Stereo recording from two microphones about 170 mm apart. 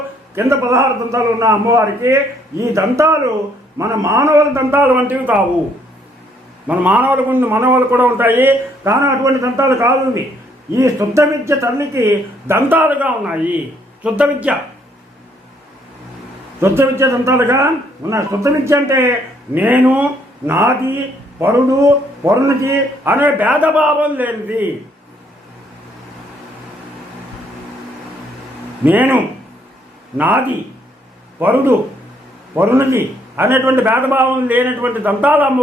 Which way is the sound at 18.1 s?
20° right (ahead or behind).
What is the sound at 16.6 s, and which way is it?
A man's voice, 15° right (ahead or behind).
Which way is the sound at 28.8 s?
10° right (ahead or behind).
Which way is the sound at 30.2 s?
10° right (ahead or behind).